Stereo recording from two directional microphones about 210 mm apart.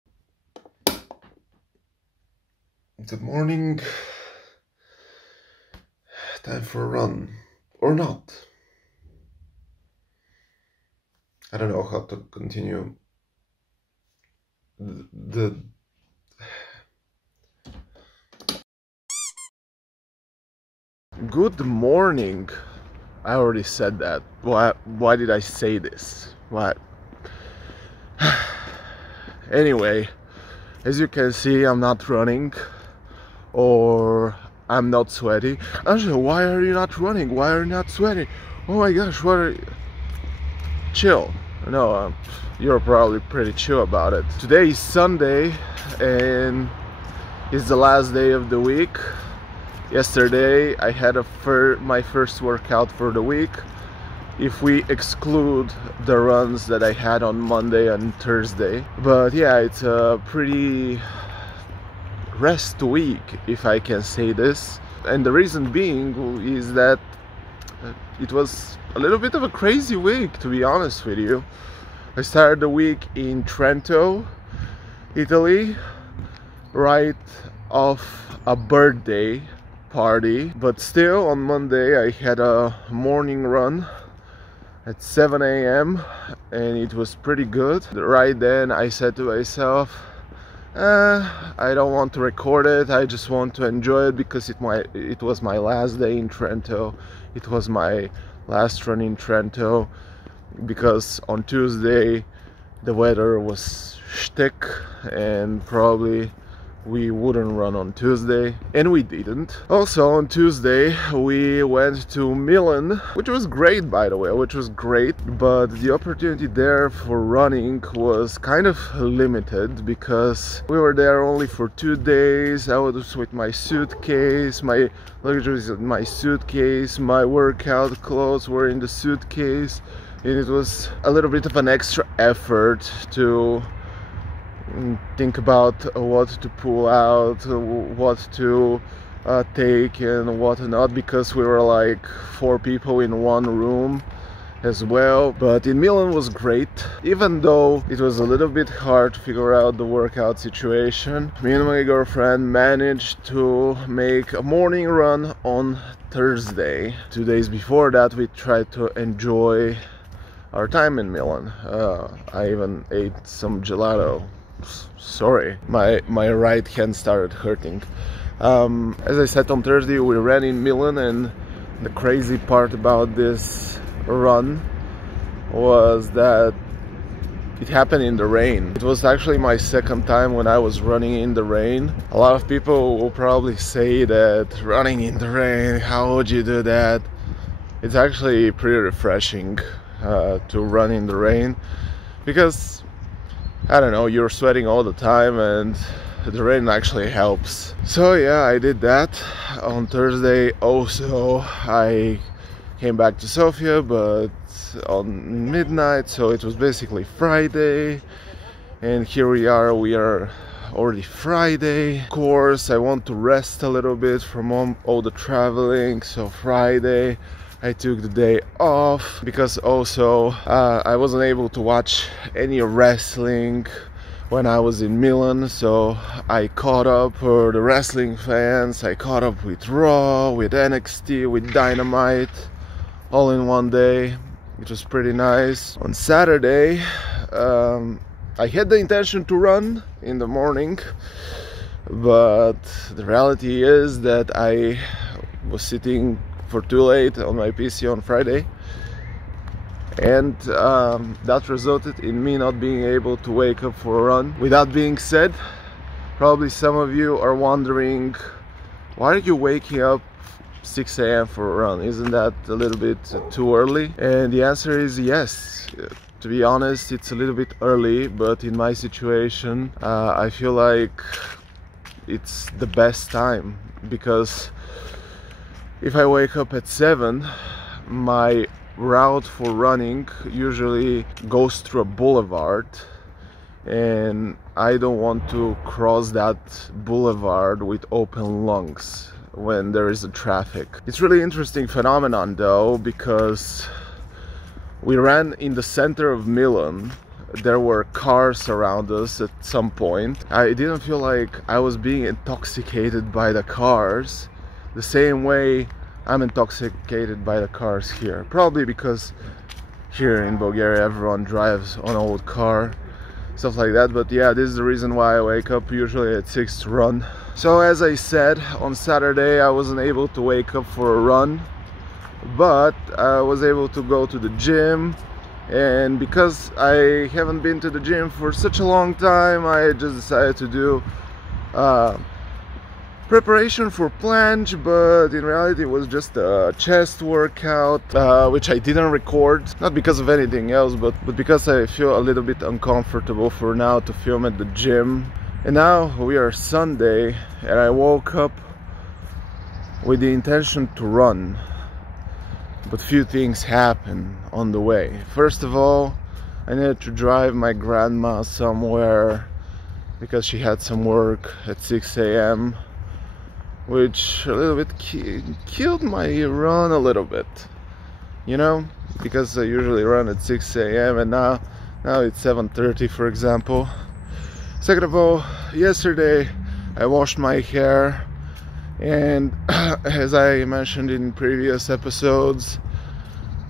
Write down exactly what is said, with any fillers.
Good morning. Time for a run. Or not. I don't know how to continue. The... the Good morning. I already said that. Why, why did I say this? What? Anyway, as you can see, I'm not running. Or I'm not sweaty. Angela, why are you not running? Why are you not sweating? Oh my gosh, what are you? Chill. No, um, you're probably pretty chill about it. Today is Sunday and it's the last day of the week. Yesterday I had a fir my first workout for the week. If we exclude the runs that I had on Monday and Thursday. But yeah, it's a pretty rest week, if I can say this, and the reason being is that it was a little bit of a crazy week, to be honest with you. I started the week in Trento, Italy, right off a birthday party, but still on Monday I had a morning run at seven A M and it was pretty good. Right then I said to myself, Uh, I don't want to record it, I just want to enjoy it because it, my, it was my last day in Trento. It was my last run in Trento because on Tuesday the weather was shtick and probably we wouldn't run on Tuesday, and we didn't. Also on Tuesday we went to Milan, which was great, by the way, which was great, but the opportunity there for running was kind of limited because we were there only for two days. I was with my suitcase, my luggage was in my suitcase, my workout clothes were in the suitcase, and it was a little bit of an extra effort to think about what to pull out, what to uh, take and what not, because we were like four people in one room as well. But in Milan was great, even though it was a little bit hard to figure out the workout situation. Me and my girlfriend managed to make a morning run on Thursday. Two days before that we tried to enjoy our time in Milan. uh, I even ate some gelato. Sorry, my my right hand started hurting. Um, as I said, on Thursday we ran in Milan, and the crazy part about this run was that it happened in the rain. It was actually my second time when I was running in the rain. A lot of people will probably say that running in the rain, how would you do that? It's actually pretty refreshing uh, to run in the rain because I don't know, you're sweating all the time and the rain actually helps. So yeah, I did that on Thursday. Also, I came back to Sofia, but on midnight, so it was basically Friday. And here we are, we are already Friday. Of course, I want to rest a little bit from all, all the traveling, so Friday I took the day off because also uh, I wasn't able to watch any wrestling when I was in Milan, so I caught up for the wrestling fans. I caught up with Raw, with N X T, with Dynamite, all in one day. It was pretty nice. On Saturday, um, I had the intention to run in the morning, but the reality is that I was sitting for too late on my P C on Friday, and um, that resulted in me not being able to wake up for a run. With that being said, probably some of you are wondering, why are you waking up six A M for a run? Isn't that a little bit too early? And the answer is yes. To be honest, it's a little bit early, but in my situation uh, I feel like it's the best time, because if I wake up at seven, my route for running usually goes through a boulevard, and I don't want to cross that boulevard with open lungs when there is a traffic. It's really interesting phenomenon though, because we ran in the center of Milan. There were cars around us at some point. I didn't feel like I was being intoxicated by the cars the same way I'm intoxicated by the cars here. Probably because here in Bulgaria everyone drives on an old car, stuff like that. But yeah, this is the reason why I wake up usually at six to run. So as I said, on Saturday I wasn't able to wake up for a run, but I was able to go to the gym, and because I haven't been to the gym for such a long time, I just decided to do uh, preparation for planche, but in reality it was just a chest workout, uh, which I didn't record, not because of anything else, but, but because I feel a little bit uncomfortable for now to film at the gym. And now we are Sunday, and I woke up with the intention to run. But few things happen on the way. First of all, I needed to drive my grandma somewhere because she had some work at six A M, which a little bit ki killed my run a little bit, you know, because I usually run at six A M and now now it's seven thirty, for example. Second of all, yesterday I washed my hair, and as I mentioned in previous episodes,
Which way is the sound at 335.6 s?
10° left (ahead or behind).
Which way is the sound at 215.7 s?
5° right (ahead or behind).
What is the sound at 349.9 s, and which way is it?
Speech, 10° right (ahead or behind).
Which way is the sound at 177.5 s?
10° right (ahead or behind).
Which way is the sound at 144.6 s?
5° left (ahead or behind).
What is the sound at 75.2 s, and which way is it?
Speech, 10° left (ahead or behind).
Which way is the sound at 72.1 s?
5° left (ahead or behind).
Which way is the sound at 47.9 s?
5° left (ahead or behind).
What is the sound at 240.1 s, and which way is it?
Speech, centre (ahead or behind).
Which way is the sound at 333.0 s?
10° left (ahead or behind).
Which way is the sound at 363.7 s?
10° right (ahead or behind).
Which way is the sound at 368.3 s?
Centre (ahead or behind).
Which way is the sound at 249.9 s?
5° left (ahead or behind).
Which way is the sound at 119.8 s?
5° left (ahead or behind).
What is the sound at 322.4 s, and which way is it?
Speech, 10° left (ahead or behind).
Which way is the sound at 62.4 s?
5° left (ahead or behind).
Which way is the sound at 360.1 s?
5° right (ahead or behind).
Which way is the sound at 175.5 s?
10° right (ahead or behind).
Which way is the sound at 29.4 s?
5° left (ahead or behind).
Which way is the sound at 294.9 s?
10° left (ahead or behind).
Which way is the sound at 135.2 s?
5° left (ahead or behind).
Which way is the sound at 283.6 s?
10° left (ahead or behind).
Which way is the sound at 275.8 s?
10° left (ahead or behind).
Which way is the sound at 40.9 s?
5° left (ahead or behind).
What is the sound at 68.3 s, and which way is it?
Speech, 5° left (ahead or behind).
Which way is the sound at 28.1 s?
5° left (ahead or behind).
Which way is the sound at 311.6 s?
5° left (ahead or behind).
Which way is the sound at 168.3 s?
Centre (ahead or behind).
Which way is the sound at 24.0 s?
5° left (ahead or behind).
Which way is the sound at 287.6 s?
10° left (ahead or behind).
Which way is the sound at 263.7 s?
10° left (ahead or behind).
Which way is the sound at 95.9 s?
5° left (ahead or behind).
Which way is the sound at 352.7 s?
5° right (ahead or behind).